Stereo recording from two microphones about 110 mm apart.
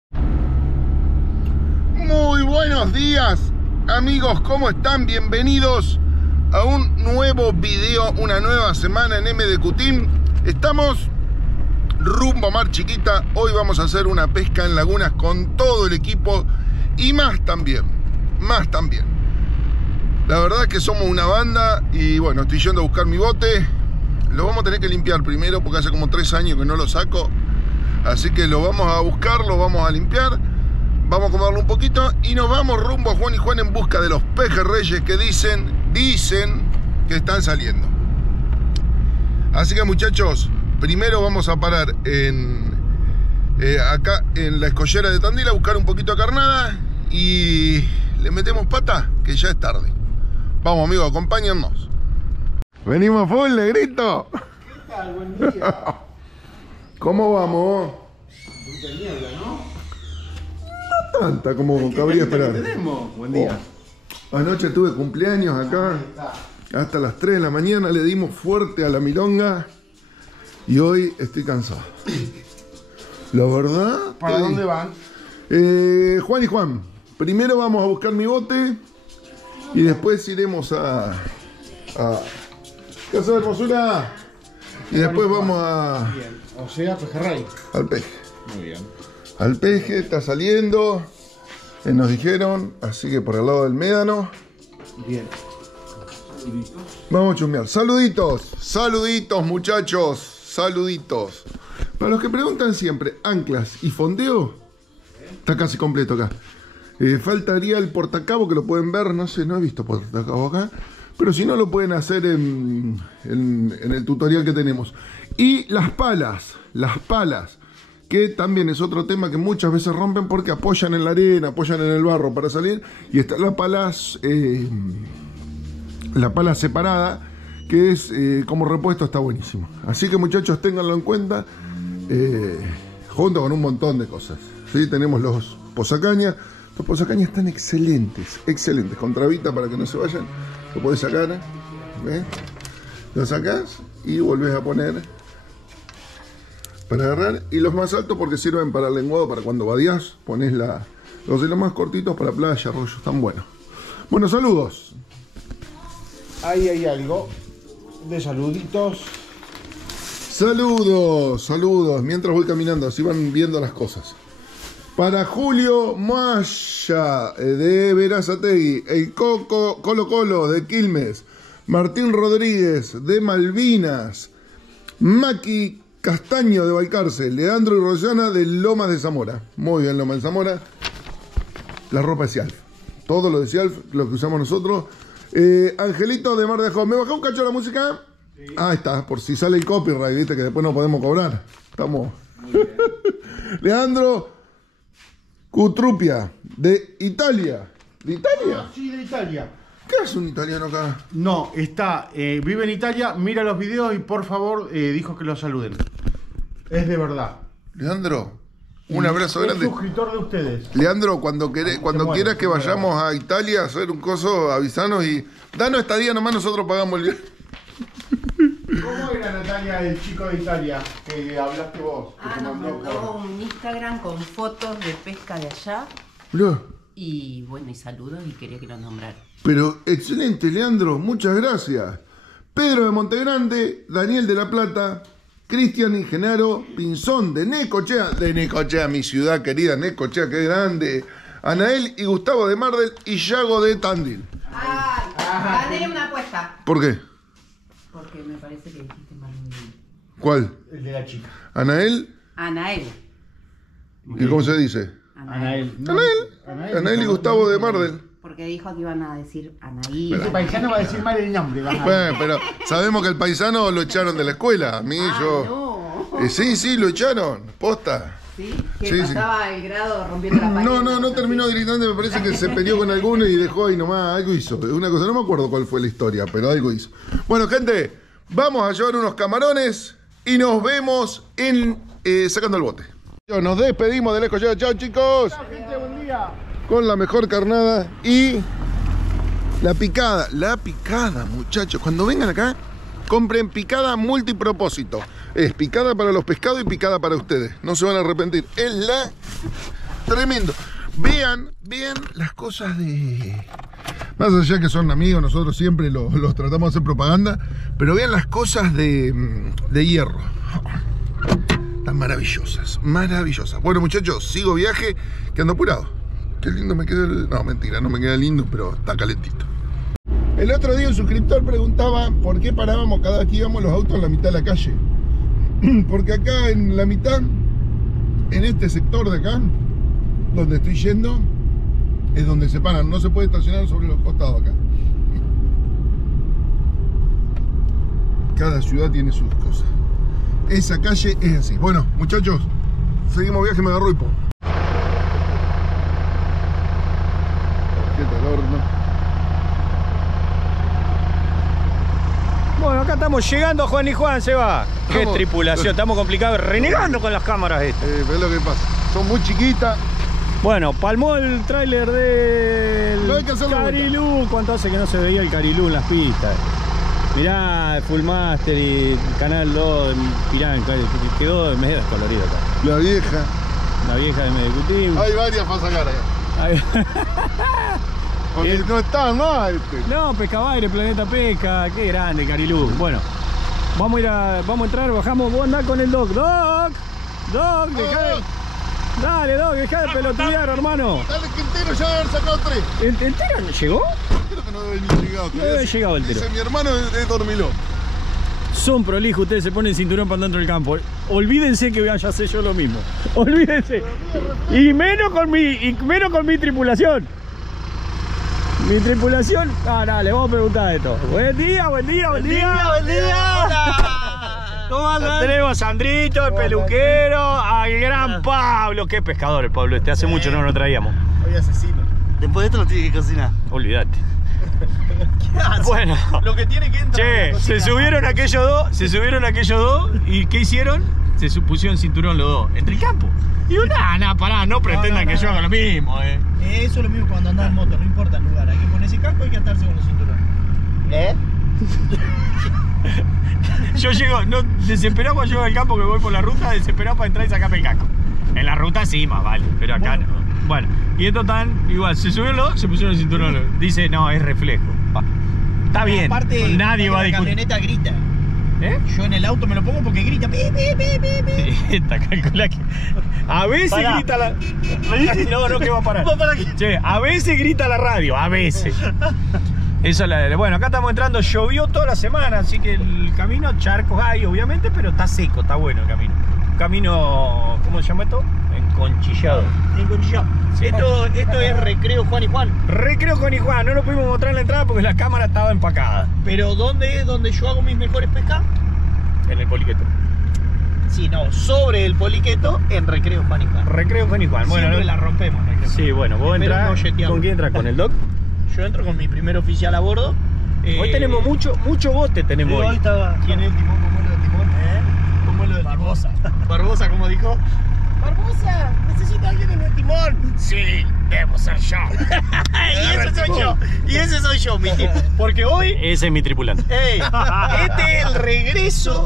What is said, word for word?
Muy buenos días, amigos, ¿cómo están? Bienvenidos a un nuevo video, una nueva semana en M D Q Team. Estamos rumbo a Mar Chiquita. Hoy vamos a hacer una pesca en lagunas con todo el equipo y más también, más también. La verdad es que somos una banda y bueno, estoy yendo a buscar mi bote. Lo vamos a tener que limpiar primero porque hace como tres años que no lo saco. Así que lo vamos a buscar, lo vamos a limpiar. Vamos a acomodarlo un poquito y nos vamos rumbo a Juan y Juan en busca de los pejerreyes que dicen, dicen que están saliendo. Así que muchachos, primero vamos a parar en eh, acá en la escollera de Tandil a buscar un poquito de carnada y le metemos pata que ya es tarde. Vamos amigos, acompáñennos. Venimos full, negrito. ¿Qué tal? Buen día. ¿Cómo vamos? Mucha niebla, ¿no? Tanta como cabría esperar. Tenemos. Buen día. Oh, anoche tuve cumpleaños acá. Hasta las tres de la mañana le dimos fuerte a la milonga. Y hoy estoy cansado. La verdad. ¿Para estoy... dónde van? Eh, Juan y Juan. Primero vamos a buscar mi bote. Y después iremos a... a Casa de Hermosura. Y después vamos a... Bien. O sea, pejerrey. Al peje. Muy bien. Al peje, está saliendo, eh, nos dijeron, así que por el lado del médano. Bien. Saluditos. Vamos a chusmear. Saluditos, saluditos muchachos, saluditos. Para los que preguntan siempre, anclas y fondeo, está casi completo acá. Eh, faltaría el portacabo que lo pueden ver, no sé, no he visto portacabo acá. Pero si no lo pueden hacer en, en, en el tutorial que tenemos. Y las palas, las palas. Que también es otro tema que muchas veces rompen porque apoyan en la arena, apoyan en el barro para salir. Y está la pala, eh, la pala separada, que es eh, como repuesto, está buenísimo. Así que muchachos, ténganlo en cuenta, eh, junto con un montón de cosas. ¿Sí? Tenemos los posacañas. Los posacañas están excelentes, excelentes. Con trabita para que no se vayan. Lo podés sacar, ¿eh? Lo sacás y volvés a poner... para agarrar, y los más altos porque sirven para el lenguado, para cuando vadeás, pones la, los de los más cortitos para playa, arroyo, están buenos. Bueno, saludos. Ahí hay algo de saluditos. Saludos, saludos, mientras voy caminando, así van viendo las cosas. Para Julio Maya de Verazategui, el Coco Colo Colo de Quilmes, Martín Rodríguez de Malvinas, Maki Castaño de Balcarce, Leandro y Rosana de Lomas de Zamora. Muy bien, Lomas de Zamora. La ropa de Cialf. Todo lo de Cialf, lo que usamos nosotros. Eh, Angelito de Mar de Ajó. ¿Me bajó un cacho la música? Sí. Ah, está, por si sale el copyright, viste, que después no podemos cobrar. Estamos. Muy bien. Leandro Cutrupia de Italia. ¿De Italia? Ah, sí, de Italia. ¿Qué hace un italiano acá? No, está, eh, vive en Italia, mira los videos y por favor eh, dijo que lo saluden. Es de verdad. Leandro, un abrazo grande. Es suscriptor de ustedes. Leandro, cuando, querés, cuando muere, quieras que vayamos a Italia a hacer un coso, avisanos y danos estadía nomás, nosotros pagamos el viaje. ¿Cómo era, Natalia, el chico de Italia que hablaste vos? Ah, nos mandó un Instagram con fotos de pesca de allá. No. Y bueno, y saludos y quería que los nombrara. Pero excelente, Leandro, muchas gracias. Pedro de Montegrande, Daniel de La Plata, Cristian y Genaro Pinzón de Necochea, de Necochea, mi ciudad querida, Necochea, qué grande. Anael y Gustavo de Mardel y Yago de Tandil. Ay, gané una apuesta. ¿Por qué? Porque me parece que dijiste mal un día. ¿Cuál? El de la chica. Anael. Anael. ¿Y cómo se dice? Anael. No, Anael. Anael. Anael y Gustavo de Mardel. Porque dijo que iban a decir Anaí. Ese paisano va a decir mal el nombre. Bueno, pero sabemos que el paisano lo echaron de la escuela. A mí, ah, yo. No. Eh, sí, sí, lo echaron. Posta. ¿Sí? ¿Qué sí, pasaba sí. el grado rompiendo la pared? No, no, no terminó gritando, me parece que se peleó con alguno y dejó ahí nomás, algo hizo. Una cosa, no me acuerdo cuál fue la historia, pero algo hizo. Bueno, gente, vamos a llevar unos camarones y nos vemos en eh, sacando el bote. Nos despedimos del Escollero. Chao, chicos. Chao, gente, buen día. Con la mejor carnada y la picada. La picada, muchachos. Cuando vengan acá, compren picada multipropósito. Es picada para los pescados y picada para ustedes. No se van a arrepentir. Es la... Tremendo. Vean, vean las cosas de... Más allá que son amigos, nosotros siempre los, los tratamos de hacer propaganda. Pero vean las cosas de, de hierro. Están maravillosas, maravillosas. Bueno, muchachos, sigo viaje, que ando apurado. Qué lindo me queda el... No, mentira, no me queda lindo, pero está calentito. El otro día un suscriptor preguntaba por qué parábamos cada vez que íbamos los autos en la mitad de la calle. Porque acá en la mitad, en este sector de acá, donde estoy yendo, es donde se paran. No se puede estacionar sobre los costados acá. Cada ciudad tiene sus cosas. Esa calle es así. Bueno, muchachos, seguimos viaje, me agarro y pongo. Tarjeta al horno. Bueno, acá estamos llegando, Juan y Juan, se va. Qué estamos, tripulación, estamos complicados, renegando con las cámaras estas. Eh, es lo que pasa, son muy chiquitas. Bueno, palmó el tráiler del no hay que Carilú. ¿Cuánto hace que no se veía el Carilú en las pistas? Mirá, Full Master y Canal dos, Pirán, quedó medio descolorido acá. La vieja. La vieja de Medecutín. Hay varias para sacar allá. Porque el... no está más este. No, Pescabaire, Planeta Pesca, qué grande Carilú. Bueno, vamos a ir a. Vamos a entrar, bajamos, vos andá con el Doc. Doc, Doc, dejá de. Dale, Doc, dejá de pelotudear, hermano. Dale, que entero ya debe haber sacado tres. ¿El, ¿Entero llegó? Creo que no debe ni llegado. No debe llegado el entero. Dice mi hermano es dormilón. Son prolijos, ustedes se ponen cinturón para dentro del campo. Olvídense que ya sé yo lo mismo. Olvídense. Y menos con mi, y menos con mi tripulación. Mi tripulación. Ah, no, le vamos a preguntar esto. Buen día, buen día, buen día. Buen día, buen día. Hola. ¿Cómo andan? Tenemos a Sandrito, el peluquero, al gran Pablo. Qué pescador el Pablo este. Hace sí. mucho no lo traíamos. Hoy asesino. Después de esto lo tiene que cocinar. Olvídate. ¿Qué hace? Bueno. Lo que tiene que entrar. Che, se subieron aquellos dos, se subieron aquellos dos y ¿qué hicieron? Se pusieron cinturón los dos, entre el campo. Y yo, nada, nada, pará, no pretendan no, no, que no. yo haga lo mismo, eh. Eso es lo mismo cuando andás en moto, no importa el lugar. Hay que ponerse casco y hay que atarse con los cinturones. ¿Eh? Yo llego, no, desesperado cuando llego al campo que voy por la ruta, desesperado para entrar y sacarme el casco. En la ruta sí, más vale, pero acá bueno. no. Bueno, y estos están igual, se subieron los dos, se pusieron el cinturón. Dice, no, es reflejo. Ah, está bien, aparte, nadie va a discutir. La camioneta grita. ¿Eh? Yo en el auto me lo pongo porque grita. Pi, pi, pi, pi, pi. Esta calcula que. A veces Pará. grita la. No, no, que va a parar. ¿Va para qué? Che, a veces grita la radio, a veces. Eso es la. Bueno, acá estamos entrando, llovió toda la semana, así que el camino, charcos hay, obviamente, pero está seco, está bueno el camino. Camino, ¿cómo se llama esto? Enconchillado. Enconchillado. Sí, esto, esto es Recreo Juan y Juan. Recreo Juan y Juan. No lo pudimos mostrar en la entrada porque la cámara estaba empacada. Pero ¿dónde es donde yo hago mis mejores pescas? En el Poliqueto. Sí, no, sobre el Poliqueto en Recreo Juan y Juan. Recreo Juan y Juan. Bueno, siempre no... la rompemos. Recreo. Sí, bueno, vos entrás. ¿Con quién entras? ¿Con el Doc? Yo entro con mi primer oficial a bordo. Eh... Hoy tenemos mucho, mucho bote tenemos sí, hoy. hoy estaba... ¿Quién es el timón? ¿Cómo es lo del timón? ¿Eh? ¿Cómo es lo del Barbosa? Barbosa, ¿cómo dijo? Barbosa, necesito a alguien en el timón. Sí, debo ser yo. Y ese soy yo. Y ese soy yo, mi tío. Porque hoy... Ese es mi tripulante. Ey, este es el regreso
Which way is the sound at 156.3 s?
Centre (ahead or behind).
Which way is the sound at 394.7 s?
Centre (ahead or behind).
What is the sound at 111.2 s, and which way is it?
Speech, 30° right (ahead or behind).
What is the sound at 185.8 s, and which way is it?
Speech, 25° left (ahead or behind).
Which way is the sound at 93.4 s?
35° right (ahead or behind).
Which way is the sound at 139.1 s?
25° right (ahead or behind).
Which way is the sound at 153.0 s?
35° right (ahead or behind).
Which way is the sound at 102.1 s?
40° right (ahead or behind).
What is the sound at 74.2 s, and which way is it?
Speech, centre (ahead or behind).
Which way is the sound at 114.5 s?
30° right (ahead or behind).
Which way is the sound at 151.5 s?
25° right (ahead or behind).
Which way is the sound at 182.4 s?
40° left (ahead or behind).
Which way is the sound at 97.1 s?
30° right (ahead or behind).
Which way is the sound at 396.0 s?
Centre (ahead or behind).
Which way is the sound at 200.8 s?
Centre (ahead or behind).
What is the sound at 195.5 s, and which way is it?
Speech, 25° left (ahead or behind).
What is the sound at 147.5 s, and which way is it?
Speech, 20° right (ahead or behind).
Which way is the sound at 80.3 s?
35° right (ahead or behind).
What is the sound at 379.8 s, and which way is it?
Speech, 30° right (ahead or behind).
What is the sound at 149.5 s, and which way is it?
Speech, 25° right (ahead or behind).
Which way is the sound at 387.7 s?
35° right (ahead or behind).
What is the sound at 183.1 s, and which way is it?
Speech, 25° left (ahead or behind).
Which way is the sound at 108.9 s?
5° left (ahead or behind).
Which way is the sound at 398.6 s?
30° right (ahead or behind).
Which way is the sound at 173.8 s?
45° right (ahead or behind).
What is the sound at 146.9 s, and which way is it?
Speech, centre (ahead or behind).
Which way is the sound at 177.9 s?
25° left (ahead or behind).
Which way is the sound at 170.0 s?
25° left (ahead or behind).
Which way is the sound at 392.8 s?
30° right (ahead or behind).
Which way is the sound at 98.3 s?
Centre (ahead or behind).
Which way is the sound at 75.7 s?
55° right (ahead or behind).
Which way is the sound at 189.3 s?
25° left (ahead or behind).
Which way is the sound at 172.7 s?
25° left (ahead or behind).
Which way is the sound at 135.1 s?
30° right (ahead or behind).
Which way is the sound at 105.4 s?
35° right (ahead or behind).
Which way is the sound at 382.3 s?
40° left (ahead or behind).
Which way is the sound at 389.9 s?
5° right (ahead or behind).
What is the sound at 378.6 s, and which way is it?
Speech, centre (ahead or behind).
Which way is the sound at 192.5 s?
30° right (ahead or behind).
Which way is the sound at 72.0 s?
Centre (ahead or behind).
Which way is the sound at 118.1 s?
25° right (ahead or behind).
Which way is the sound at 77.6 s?
20° right (ahead or behind).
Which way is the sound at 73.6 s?
45° right (ahead or behind).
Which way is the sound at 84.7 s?
5° right (ahead or behind).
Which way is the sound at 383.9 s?
30° right (ahead or behind).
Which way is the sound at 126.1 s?
25° right (ahead or behind).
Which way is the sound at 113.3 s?
30° left (ahead or behind).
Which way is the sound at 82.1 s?
Centre (ahead or behind).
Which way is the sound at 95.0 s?
Centre (ahead or behind).